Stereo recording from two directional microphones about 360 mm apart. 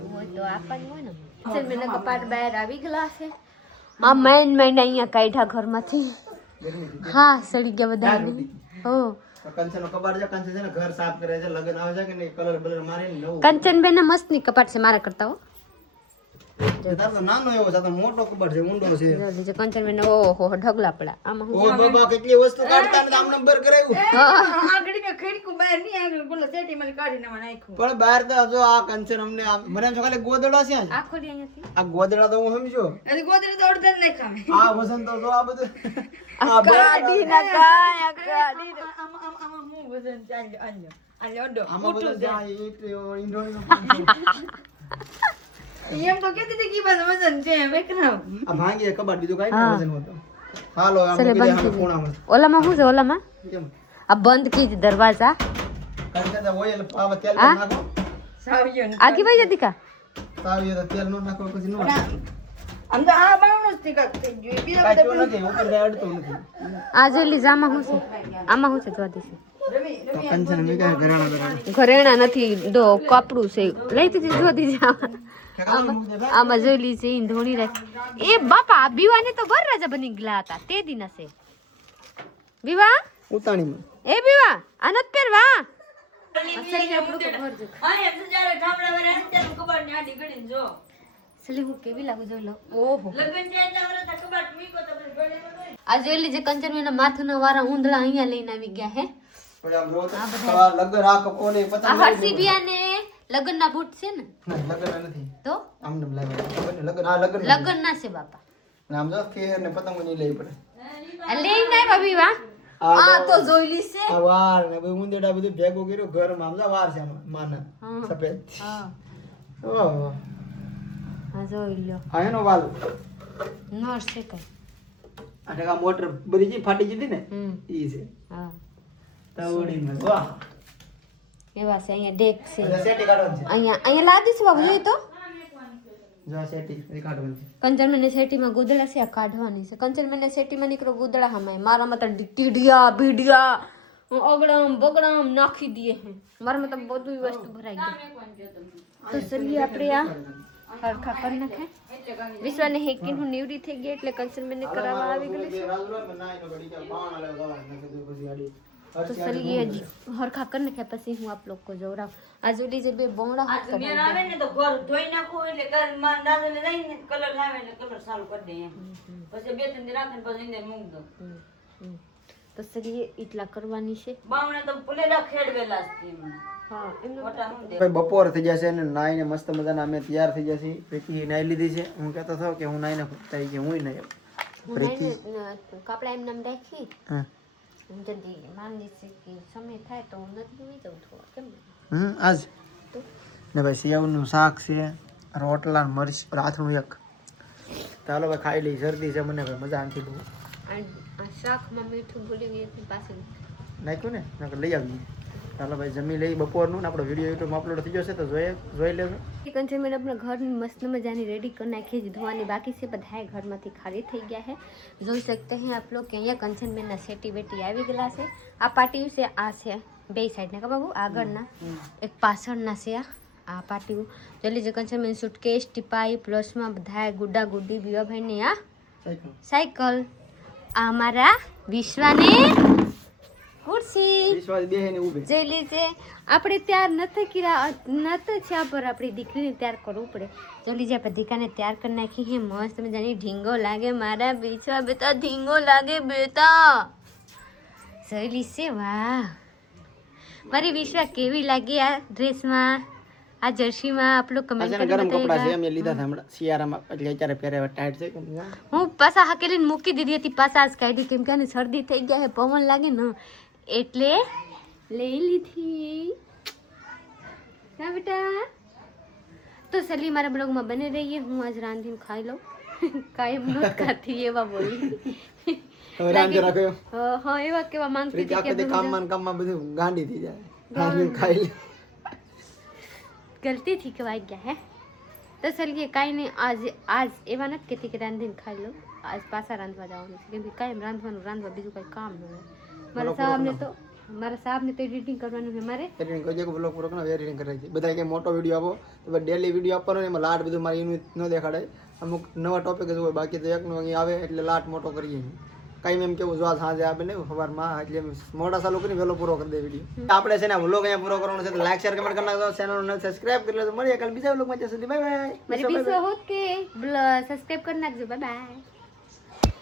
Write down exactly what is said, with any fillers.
હોય તો આપવાનું હોય ને મેં કપાટ બહાર આવી ગયેલા છે આ મેન મેન અહીંયા કાઢ્યા ઘરમાંથી હા સડી ગયા બધા હો કંચન કબાટ છે કંચન છે ને ઘર સાફ કરે છે લગન આવે છે કે નહીં કલર બલર મારીને નવું કંચન બેન મસ્ત ની કપાટ છે મારા કરતા હો જે તાર તો નાનો એવો છે તો મોટો કબાટ છે ઊંડો છે જે કંચન બેન ઓહો ઢગલા પડા આમાં ઓ બાબા કેટલી વસ્તુ કાઢતા ને આમ નંબર કરાવ્યું આગળી મે ખીડકું બહાર ની આગળ બોલો સેટી મને કાઢીને મને નાખ્યું પણ બહાર તો જો આ કંચન અમને મને એમ ખાલી ગોદડા છે આખો દી અહીંયાથી આ ગોદડા તો હું સમજો અરે ગોદડા તો અડધા જ નાખ્યા મે આ વસંત તો જો આ બધું આ કાઢી ના કાય આ કાઢી આમ આમ આમ હું વસંત ચાલ્યો આલ્યો આલ્યો ઓડો મોટું જાય ઈટો ઇન્ડોની એમ તો કેતી હતી કે બસ વજન છે વેકરાવ આ ભાંગી કબાટ બીજું કાઈ ના વજન હોતો હાલો આમ કીધે આમ કોણામાં ઓલામાં શું છે ઓલામાં કેમ આ બંધ કીધી દરવાજા કંદા ઓઇલ પાવ તેલ નાખો સાવિયો આકી ભાઈ જતી કા સાવિયો તો તેલ નો નાખો પછી નો આમ તો આ બાવણો જ ટીકા થઈ ગયો બીજા બધા નથી ઉપર અડતો નથી આ જેલી જામાં શું છે આમાં શું છે જોદી છે કંચન મે કે ઘરેણા ઘરેણા ઘરેણા નથી દો કપડું છે લઈ દીધી જોદી જા આમાં જોઈ છે ઈન ધોણી રાખી એ બાપા બીવાને તો બર રાજા બની ગલા હતા તે દિન છે બીવા ઉતાણીમાં એ બીવા આનત પહેરવા અસલી આપણું ઘર જો આ એમ જયારે ઠામડા વરે અંતર કબાટ ની આડી ગડીને જો સલી હું કેવી લાગુ જોઈ લો ઓહો લગન જાય તો વરે કબાટ મીકો તો ગળે આ જોઈ લીજે કંચન મેના માથના વારા ઊંધળા અહીંયા લઈને આવી ગયા હે પણ આમ જો તો લગન આ કપોને પતા આ હરસી બિયાને લગન ના બૂટ છે ને લગન નથી તો આમને લાગે લગન આ લગન લગન ના છે બાપા નામ જો ફેર ને પતંગ ની લઈ પડે લે નઈ ભાભી વા આ તો જોઈ લી છે આ વાર ને બધું મુંદેડા બધું ભેગો કર્યો ઘર માં આમ વાર છે માના સફેદ હા ઓહો આ જોઈ લ્યો આ એનો વાલ નોર છે કઈ આ ટકા મોટર બરી જી ફાટી જતી ને ઈ છે હા તવડી માં વાહ એવા છે અહીંયા ડેક છે સેટી કાઢવાનું છે અહીંયા અહીંયા લાદી છે બાબુ જોઈ તો જો સેટી એ કાઢવાની છે કંચન મને સેટીમાં ગુદડા છે આ કાઢવાની છે કંચન મને સેટીમાં નીકળો ગુદડા હમાય મારામાં તો ટીડિયા ભીડિયા ઓગડમ બગડમ નાખી દીએ હે મારામાં તો બધું વસ્તુ ભરાઈ ગઈ તો ચલી આપણે આ હરખા કરી નાખે વિશ્વાને હેકીન હું નીવડી થઈ ગઈ એટલે કંચન મને કરાવવા આવી ગઈ છે तो चलिए हरखा करने के પછી હું આપ લોગ કો જોરાવ આ જો લીજે બે બોંડા હાથ કરે મેર આવે ને તો ઘર ધોઈ નાખો એટલે કર માં દાદા ને લઈને કલર લાવે ને કલર ચાલુ કરી દે એમ પછી બે ત્રણ દિન રાખીને પછી એને મૂક દો તો સરી એટલા કરવાની છે બાવણે તો પુલેલા ખેડવેલા છે હા એમનો ભાઈ બપોર થઈ જશે અને નાઈને મસ્ત મજાના અમે તૈયાર થઈ જશે પ્રીતિ નાઈ લીધી છે હું કહેતો હતો કે હું નાઈને ફૂટતા કે હું નહીં પ્રીતિ કપડા એમ નામ રાખી હા જલ્દી માંગી છે કે સમય થાય તો નથી હોઈ જવું થોડા કેમ હમ આજ તો ને ભાઈ સેવનું શાક છે રોટલા મરચ રાથણું એક ચાલો ભાઈ ખાઈ લઈ શરદી છે મને ભાઈ મજા આનથી બહુ આ શાકમાં મીઠું ભૂલી ગઈ હતી પાછું નાખ્યું ને નકર લઈ આવીએ ચાલો ભાઈ જમી લઈ બપોરનું ને આપણો વિડીયો યુટ્યુબમાં અપલોડ થઈ જશે તો જોઈએ જોઈ લેજો ચિકન છે મેં આપણા ઘરની મસ્ત મજાની રેડી કરી નાખી છે ધોવાની બાકી છે બધા ઘરમાંથી ખાલી થઈ ગયા છે જોઈ શકते हैं आप लोग કે અહીંયા કંચન મેના સેટી બેટી આવી ગયેલા છે આ પાટિયું છે આ છે બે સાઈડના કા બાબુ આગળના એક પાછળના છે આ આ પાટિયું જલ્દી જે કંચન મેન સુટકેસ ટીપાઈ પ્લસમાં બધા ગુડા ગુડી બીવા ભાઈને આ સાયકલ આ અમારા વિશ્વાને कुर्सी विश्वास बेहने ऊबे जे लीजे આપણે તૈયાર નથી કર્યા નથી છે પર આપણી દીકરીને તૈયાર કરવું પડે જો લીજે આપણે દીકાને તૈયાર કરી નાખી હે મસ્ત મજાની ઢીંગો લાગે મારા વિશ્વા બેટા ઢીંગો લાગે બેટા સહેલી છે વાહ મારી વિશ્વા કેવી લાગી આ ડ્રેસમાં આ જર્સીમાં આપ લોકો કમેન્ટ કરીને ગરમ કપડા છે અમે લીધા હતા હમણાં શિયાળામાં એટલે અત્યારે પહેરેવા ટાઈટ છે કે હું પાછા હકેલીને મૂકી દીધી હતી પાછા આજ કાઢી કેમ કે આને શરદી થઈ ગયા છે પવન લાગે ને એટલે લઈ લીધી ના બેટા તો સલી મારા બ્લોગમાં બને રહીએ હું આજ રાંધીને ખાઈ લઉં કાયમ નોટ ખાતી એવા બોલી હવે રાંધે રાખ્યો હા એવા કેવા માંગતી હતી કે કામમાં કામમાં બધું ગાંડી થઈ જાય રાંધીને ખાઈ લે गलती थी कि ગયા હે તો ચલીએ કાંઈ નહીં આજ આજ એવા નથી કહેતી કે રાંધીને ખાઈ લો આજ પાછા રાંધવા જવાનું છે કેમ કે કાંઈ રાંધવાનું રાંધવા બીજું કંઈ કામ ન હોય મારા સાહેબને તો મારા સાહેબને તો એડિટિંગ કરવાનું છે મારે એડિટિંગ કોઈ જગ્યાએ બ્લોગ પૂરો કરવાનો એડિટિંગ કરાય છે બધા કે મોટો વિડીયો આપો તો ડેલી વિડીયો આપવાનો એમાં લાટ બધું મારી એનું ન દેખાડાય અમુક નવા ટોપિક જ હોય બાકી તો એકનો અહીં આવે એટલે લાટ મોટો કરીએ કાંઈ એમ કેવું જો સાંજે આપે ને સવારમાં એટલે મોડા ચાલુ કરીને વહેલો પૂરો કરી દે વિડીયો આપણે છે ને વ્લોગ અહીંયા પૂરો કરવાનો છે તો લાઈક શેર કમેન્ટ કરી નાખજો ચેનલને સબસ્ક્રાઇબ કરી લેજો મળીએ કાલ બીજા વ્લોગમાં જશે બાય બાય મારી બીજો હોત કે સબસ્ક્રાઇબ કરી નાખજો બાય બાય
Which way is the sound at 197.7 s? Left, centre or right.
Right.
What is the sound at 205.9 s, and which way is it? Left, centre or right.
A woman's voice, centre.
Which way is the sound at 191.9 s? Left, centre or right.
Centre.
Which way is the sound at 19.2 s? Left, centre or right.
Centre.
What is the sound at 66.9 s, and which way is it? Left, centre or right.
Speech, centre.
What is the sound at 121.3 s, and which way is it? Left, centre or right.
Speech, centre.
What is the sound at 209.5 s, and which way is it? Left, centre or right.
A woman's voice, centre.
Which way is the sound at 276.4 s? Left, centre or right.
Centre.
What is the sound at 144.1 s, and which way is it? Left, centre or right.
A woman's voice, centre.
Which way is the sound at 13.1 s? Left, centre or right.
Centre.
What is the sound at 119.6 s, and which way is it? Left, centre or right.
A woman's voice, centre.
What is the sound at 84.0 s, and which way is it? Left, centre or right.
A woman's voice, centre.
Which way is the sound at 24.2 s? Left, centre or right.
Centre.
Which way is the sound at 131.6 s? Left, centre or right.
Centre.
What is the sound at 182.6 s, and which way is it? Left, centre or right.
Speech, centre.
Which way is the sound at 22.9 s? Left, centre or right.
Left.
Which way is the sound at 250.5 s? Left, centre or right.
Centre.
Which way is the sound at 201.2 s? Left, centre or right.
Right.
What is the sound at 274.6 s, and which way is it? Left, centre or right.
Speech, centre.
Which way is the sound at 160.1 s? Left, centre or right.
Centre.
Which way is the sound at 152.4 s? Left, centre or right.
Centre.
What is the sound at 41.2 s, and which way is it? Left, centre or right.
Speech, centre.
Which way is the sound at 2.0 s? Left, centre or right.
Centre.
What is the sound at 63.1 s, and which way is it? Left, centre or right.
A woman's voice, right.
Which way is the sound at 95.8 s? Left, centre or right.
Centre.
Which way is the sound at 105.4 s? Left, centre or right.
Centre.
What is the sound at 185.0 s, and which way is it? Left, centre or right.
Speech, centre.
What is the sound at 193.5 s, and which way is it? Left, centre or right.
Speech, centre.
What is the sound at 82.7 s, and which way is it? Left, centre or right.
A woman's voice, centre.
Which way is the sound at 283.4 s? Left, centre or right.
Centre.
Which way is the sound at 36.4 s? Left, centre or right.
Centre.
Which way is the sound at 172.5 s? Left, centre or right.
Centre.